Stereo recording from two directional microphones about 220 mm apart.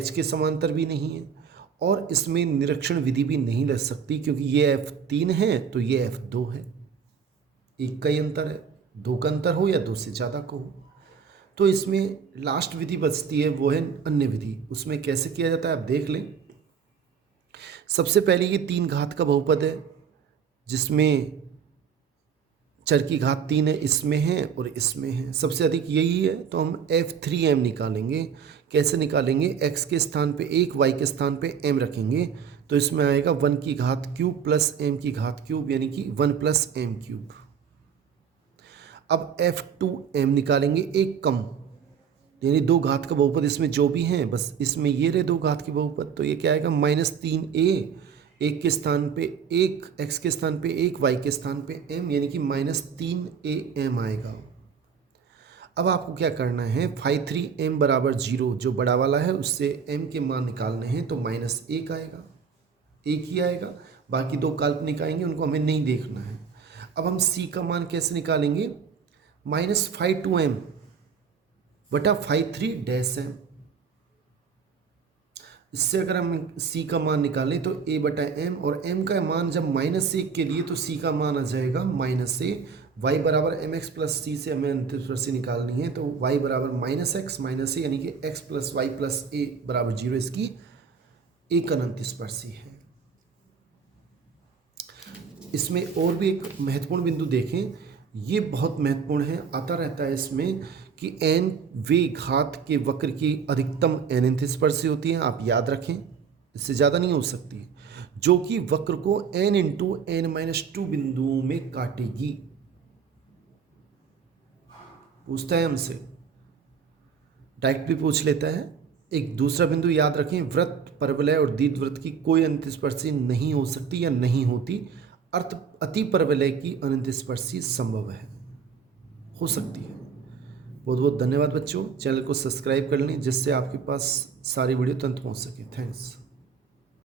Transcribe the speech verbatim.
के समांतर भी नहीं है और इसमें निरीक्षण विधि भी नहीं लग सकती, क्योंकि ये एफ तीन है तो ये एफ दो है। एक का ही अंतर है, दो का अंतर हो या दो से ज़्यादा को हो। तो इसमें लास्ट विधि बचती है, वो है अन्य विधि। उसमें कैसे किया जाता है आप देख लें। सबसे पहले ये तीन घात का बहुपद है जिसमें चर की घात तीन है, इसमें है और इसमें है, सबसे अधिक यही है। तो हम एफ थ्री एम निकालेंगे। कैसे निकालेंगे? एक्स के स्थान पे एक, वाई के स्थान पे एम रखेंगे तो इसमें आएगा वन की घात क्यूब प्लस एम की घात क्यूब, यानी कि वन प्लस एम क्यूब। अब एफ टू एम निकालेंगे, एक कम, यानी दो घात का बहुपद इसमें जो भी हैं बस इसमें ये रहे दो घात के बहुपद, तो ये क्या आएगा? माइनस तीन ए, एक के स्थान पे एक, एक्स के स्थान पे एक, वाई के स्थान पे एम, यानी कि माइनस तीन ए एम आएगा। अब आपको क्या करना है? फाइव थ्री एम बराबर जीरो, जो बड़ा वाला है उससे एम के मान निकालने हैं, तो माइनस एक आएगा, एक ही आएगा, बाकी दो काल्पनिक आएंगे उनको हमें नहीं देखना है। अब हम सी का मान कैसे निकालेंगे? माइनस फाइव टू एम बटा फाइव थ्री डैश एम। इससे अगर हम सी का मान निकालें तो ए बटा एम, और एम का मान जब माइनस एक के लिए तो सी का मान आ जाएगा माइनस ए। वाई बराबर एम एक्स प्लस सी से हमें अंतिम राशि निकालनी है, तो वाई बराबर माइनस एक्स माइनस ए, यानी कि एक्स प्लस वाई प्लस ए बराबर जीरो, इसकी एक अनंत स्पर्शी है। इसमें और भी एक महत्वपूर्ण बिंदु देखें, ये बहुत महत्वपूर्ण है, आता रहता है इसमें कि एन वे घात के वक्र की अधिकतम अनंत स्पर्शी होती है। आप याद रखें, इससे ज़्यादा नहीं हो सकती, जो कि वक्र को N into N minus two बिंदुओं में काटेगी। पूछता है हमसे, डायरेक्ट भी पूछ लेता है। एक दूसरा बिंदु याद रखें, वृत्त, परवलय और दीर्घवृत्त की कोई अनंत स्पर्शी नहीं हो सकती या नहीं होती। अर्थ अति परवलय की अनंत स्पर्शी संभव है, हो सकती है। बहुत बहुत धन्यवाद बच्चों, चैनल को सब्सक्राइब कर लें जिससे आपके पास सारी वीडियो तुरंत पहुंच सके। थैंक्स।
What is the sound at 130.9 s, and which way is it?
A man's voice, 50° right (ahead or behind).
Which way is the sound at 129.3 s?
50° right (ahead or behind).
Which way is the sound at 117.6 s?
50° right (ahead or behind).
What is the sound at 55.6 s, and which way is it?
Speech, 50° right (ahead or behind).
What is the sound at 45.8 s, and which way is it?
Speech, 50° right (ahead or behind).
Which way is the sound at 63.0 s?
50° right (ahead or behind).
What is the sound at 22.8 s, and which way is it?
Speech, 50° right (ahead or behind).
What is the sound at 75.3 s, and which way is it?
Speech, 50° right (ahead or behind).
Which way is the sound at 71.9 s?
50° right (ahead or behind).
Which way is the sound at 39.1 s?
50° right (ahead or behind).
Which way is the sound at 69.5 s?
50° right (ahead or behind).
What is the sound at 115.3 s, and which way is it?
A man's voice, 45° right (ahead or behind).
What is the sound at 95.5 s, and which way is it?
A man's voice, 50° right (ahead or behind).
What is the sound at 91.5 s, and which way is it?
A man's voice, 50° right (ahead or behind).